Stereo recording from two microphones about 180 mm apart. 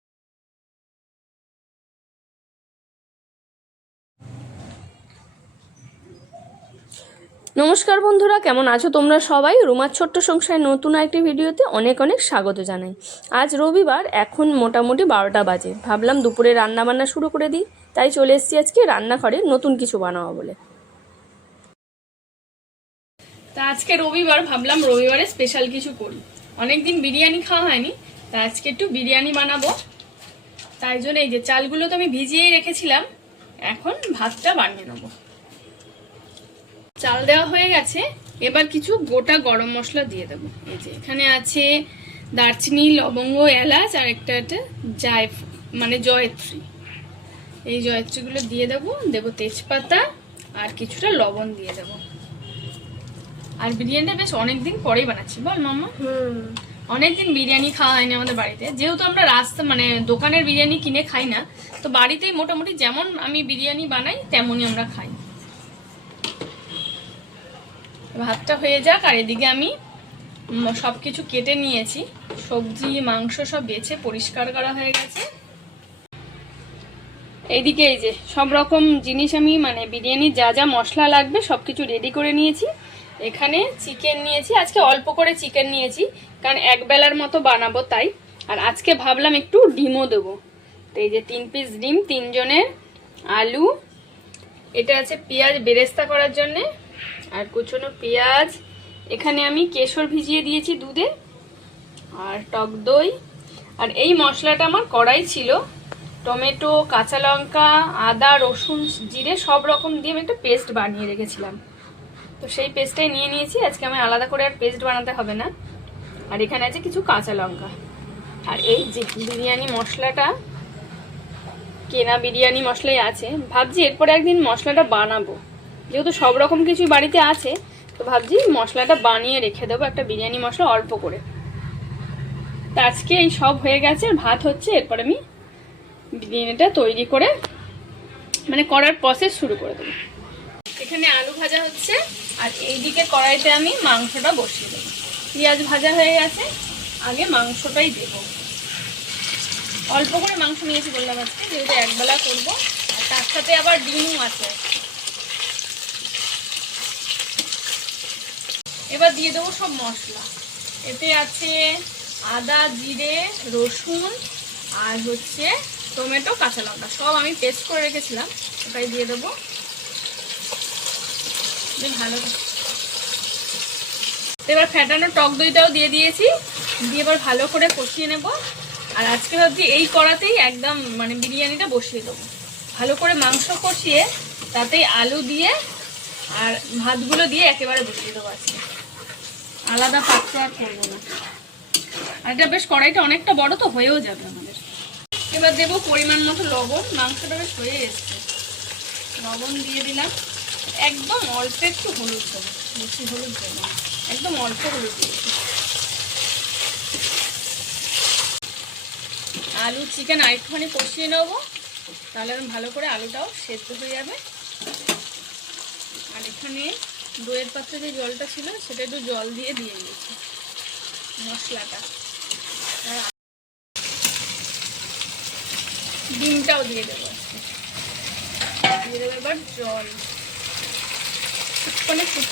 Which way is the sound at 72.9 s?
70° right (ahead or behind).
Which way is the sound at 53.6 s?
70° right (ahead or behind).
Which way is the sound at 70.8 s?
70° right (ahead or behind).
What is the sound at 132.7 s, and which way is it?
Speech, 5° left (ahead or behind).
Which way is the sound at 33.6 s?
55° right (ahead or behind).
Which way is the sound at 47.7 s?
65° right (ahead or behind).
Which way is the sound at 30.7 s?
55° right (ahead or behind).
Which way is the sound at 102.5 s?
Centre (ahead or behind).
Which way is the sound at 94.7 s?
5° left (ahead or behind).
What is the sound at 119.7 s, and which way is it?
A woman's voice, 10° left (ahead or behind).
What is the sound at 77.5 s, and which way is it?
A woman's voice, 5° right (ahead or behind).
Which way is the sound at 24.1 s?
55° right (ahead or behind).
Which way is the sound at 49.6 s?
60° right (ahead or behind).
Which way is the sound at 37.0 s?
70° right (ahead or behind).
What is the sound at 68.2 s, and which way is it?
A woman's voice, 70° right (ahead or behind).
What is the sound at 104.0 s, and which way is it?
A woman's voice, 5° left (ahead or behind).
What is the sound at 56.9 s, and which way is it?
A woman's voice, 65° right (ahead or behind).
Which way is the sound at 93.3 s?
Centre (ahead or behind).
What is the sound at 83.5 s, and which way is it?
A woman's voice, centre (ahead or behind).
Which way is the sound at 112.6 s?
5° left (ahead or behind).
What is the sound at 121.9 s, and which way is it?
A woman's voice, 10° left (ahead or behind).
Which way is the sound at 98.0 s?
Centre (ahead or behind).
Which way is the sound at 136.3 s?
5° left (ahead or behind).